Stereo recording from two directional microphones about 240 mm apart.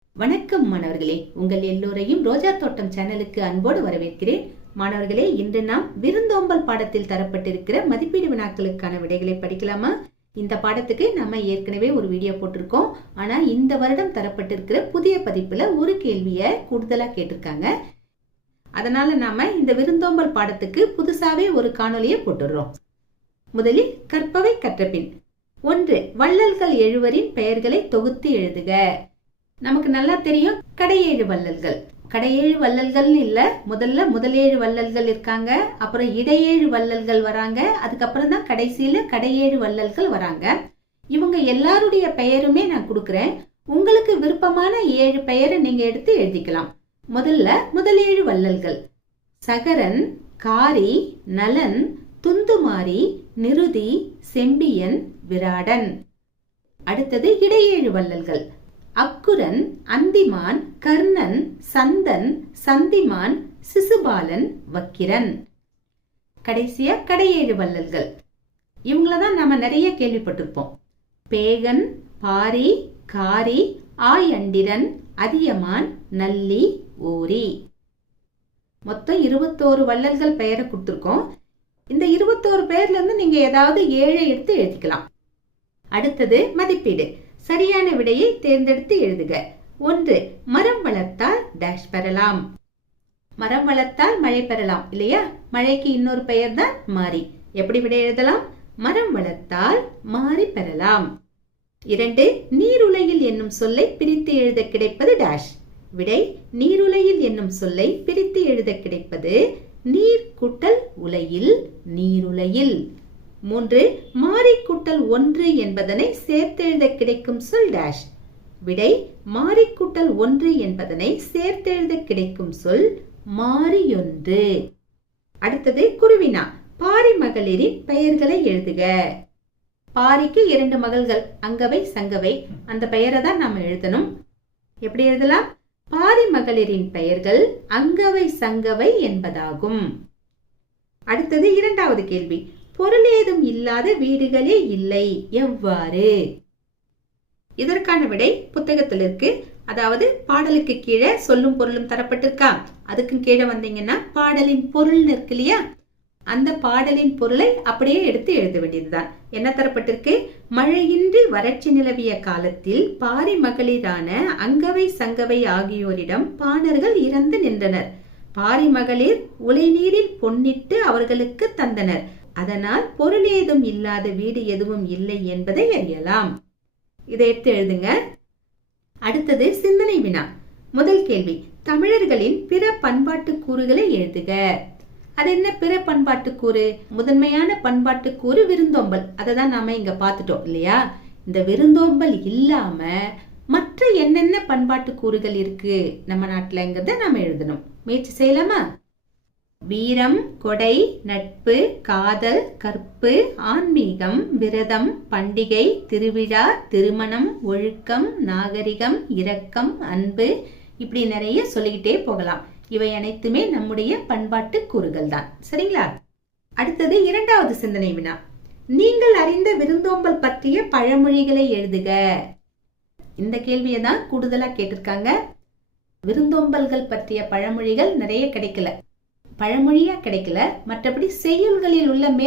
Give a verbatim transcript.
வணக்கம் மாணவர்களே, உங்கள் எல்லோரையும் ரோஜா தோட்டம் சேனலுக்கு அன்போடு வரவேற்கிறேன். மாணவர்களே, இன்று நாம் விருந்தோம்பல் பாடத்தில் தரப்பட்டிருக்கிற மதிப்பீடு வினாக்களுக்கான விடைகளை படிக்கலாமா? இந்த பாடத்துக்கு நம்ம ஏற்கனவே ஒரு வீடியோ போட்டிருக்கோம். ஆனா இந்த வருடம் தரப்பட்டிருக்கிற புதிய பதிப்புல ஒரு கேள்வியை கூடுதலா கேட்டிருக்காங்க. அதனால நாம இந்த விருந்தோம்பல் பாடத்துக்கு புதுசாவே ஒரு காணொலியை போட்டுடுறோம். முதலில் கற்பவை கற்றபின். ஒன்று, வள்ளல்கள் எழுவரின் பெயர்களை தொகுத்து எழுதுக. நமக்கு நல்லா தெரியும் கடையேழு வள்ளல்கள். கடையேழு வள்ளல்கள் இல்ல, முதல்ல முதலேழு வள்ளல்கள் இருக்காங்க, அப்புறம் இடையேழு வள்ளல்கள் வராங்க, அதுக்கப்புறம் தான் கடைசியில கடையேழு வள்ளல்கள் வராங்க. இவங்க எல்லாருடைய பெயருமே நான் கொடுக்கறேன். உங்களுக்கு விருப்பமான ஏழு பெயரை நீங்க எடுத்து எழுதிக்கலாம். முதல்ல முதலேழு வள்ளல்கள்: சகரன், காரி, நலன், துந்துமாரி, நிருதி, செம்பியன், விராடன். அடுத்தது இடையேழு வள்ளல்கள்: அக்குரன், அந்திமான், கர்ணன், சந்தன், சந்திமான், சிசுபாலன், வக்கிரன். கடைசியா கடையேழு வள்ளல்கள். இவங்களதான் நாம நிறைய கேள்விப்பட்டிருப்போம். பேகன், பாரி, காரி, ஆயண்டிரன், அதியமான், நல்லி, ஓரி. மொத்தம் இருபத்தோரு வள்ளல்கள் பெயரை கொடுத்திருக்கோம். இந்த இருபத்தோரு பெயர்ல இருந்து நீங்க ஏதாவது ஏழை எடுத்து எழுதிக்கலாம். அடுத்தது மதிப்பீடு. சரியான விடையை தேர்ந்தெடுத்து எழுதுக. ஒன்று, மரம் வளர்த்தால் டேஷ் பெறலாம். மரம் வளர்த்தால் மழை பெறலாம் இல்லையா? மழைக்கு இன்னொரு பெயர் தான் மாரி. எப்படி விடை எழுதலாம்? மரம் வளர்த்தால் மாரி பெறலாம். இரண்டு, நீருலையில் என்னும் சொல்லை பிரித்து எழுத கிடைப்பது டேஷ். விடை, நீருலையில் என்னும் சொல்லை பிரித்து எழுத கிடைப்பது நீர் கூட்டல் உலையில், நீருலையில். மூன்று, மாரி கூட்டல் ஒன்று என்பதனை சேர்த்தெழுத கிடைக்கும் சொல் டேஷ். விடை, மாரி கூட்டல் ஒன்று என்பதனை சேர்த்தெழுத கிடைக்கும் சொல் மாரியொன்று. அடுத்தது குருவினா. பாரி மகளிரின் பெயர்களை எழுதுக. பாரிக்கு இரண்டு மகள்கள், அங்கவை சங்கவை. அந்த பெயரை தான் நாம எழுதணும். எப்படி எழுதலாம்? பாரி மகளிரின் பெயர்கள் அங்கவை சங்கவை என்பதாகும். அடுத்தது இரண்டாவது கேள்வி. பொருள் ஏதும் இல்லாத வீடுகளே இல்லை, எவ்வாறு? இதற்கான விடை புத்தகத்தில் இருக்கு. அதாவது பாடலுக்கு கீழே சொல்லும் பொருளும் தரப்பட்டிருக்கா. அதுக்கு கீழே வந்தீங்கன்னா பாடலின் பொருள் இருக்கு இல்லையா? அந்த பாடலின் பொருளை அப்படியே எடுத்து எழுத வேண்டியதுதான். என்ன தரப்பட்டிருக்கு? மழையின்றி வறட்சி நிலவிய காலத்தில் பாரி மகளிரான அங்கவை சங்கவை ஆகியோரிடம் பாணர்கள் இறந்து நின்றனர். பாரி மகளிர் உலை நீரில் பொன்னிட்டு அவர்களுக்கு தந்தனர். அதனால் பொருள் ஏதும் இல்லாத வீடு எதுவும் இல்லை என்பதை அறியலாம். இதை எடுத்து எழுதுங்க. அடுத்தது சிந்தனை வினா. முதல் கேள்வி, தமிழர்களின் பிற பண்பாட்டு கூறுகளை எழுதுக. அது என்ன பிற பண்பாட்டு கூறு? முதன்மையான பண்பாட்டு கூறு விருந்தோம்பல். அதை தான் நாம இங்க பாத்துட்டோம் இல்லையா? இந்த விருந்தோம்பல் இல்லாம மற்ற என்னென்ன பண்பாட்டு கூறுகள் இருக்கு நம்ம நாட்டுலங்கிறத நாம எழுதணும். முயற்சி செய்யலாமா? வீரம், கொடை, நட்பு, காதல், கற்பு, ஆன்மீகம், விரதம், பண்டிகை, திருவிழா, திருமணம், ஒழுக்கம், நாகரிகம், இரக்கம், அன்பு, இப்படி நிறைய சொல்லிக்கிட்டே போகலாம். இவை அனைத்துமே நம்முடைய பண்பாட்டு கூறுகள் தான். சரிங்களா? அடுத்தது இரண்டாவது சிந்தனை வினா. நீங்கள் அறிந்த விருந்தோம்பல் பற்றிய பழமொழிகளை எழுதுக. இந்த கேள்வியை தான் கூடுதலா கேட்டிருக்காங்க. விருந்தோம்பல்கள் பற்றிய பழமொழிகள் நிறைய கிடைக்கல, பழமொழியா கிடைக்கல. மற்றபடி செய்யுள்களில் உள்ள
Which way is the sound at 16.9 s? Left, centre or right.
Right.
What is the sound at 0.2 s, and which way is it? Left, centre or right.
A woman's voice, right.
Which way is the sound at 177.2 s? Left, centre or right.
Right.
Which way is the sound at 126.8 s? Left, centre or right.
Right.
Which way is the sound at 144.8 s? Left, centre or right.
Right.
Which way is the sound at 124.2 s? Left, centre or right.
Right.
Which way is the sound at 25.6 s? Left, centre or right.
Right.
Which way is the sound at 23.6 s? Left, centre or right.
Right.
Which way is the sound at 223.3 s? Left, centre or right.
Right.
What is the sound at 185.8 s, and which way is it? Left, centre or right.
A woman's voice, right.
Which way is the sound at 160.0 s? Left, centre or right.
Right.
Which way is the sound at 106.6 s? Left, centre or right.
Right.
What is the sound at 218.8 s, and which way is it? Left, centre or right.
Speech, right.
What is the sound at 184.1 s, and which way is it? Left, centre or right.
A woman's voice, right.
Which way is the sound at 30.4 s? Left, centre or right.
Right.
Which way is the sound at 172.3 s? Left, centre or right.
Right.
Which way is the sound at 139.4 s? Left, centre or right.
Right.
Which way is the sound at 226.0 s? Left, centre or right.
Right.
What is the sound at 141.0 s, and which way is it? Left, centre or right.
A woman's voice, right.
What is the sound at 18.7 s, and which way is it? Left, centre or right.
A woman's voice, right.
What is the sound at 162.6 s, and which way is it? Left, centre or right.
A woman's voice, right.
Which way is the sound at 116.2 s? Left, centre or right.
Right.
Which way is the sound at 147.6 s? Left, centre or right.
Right.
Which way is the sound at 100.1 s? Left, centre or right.
Right.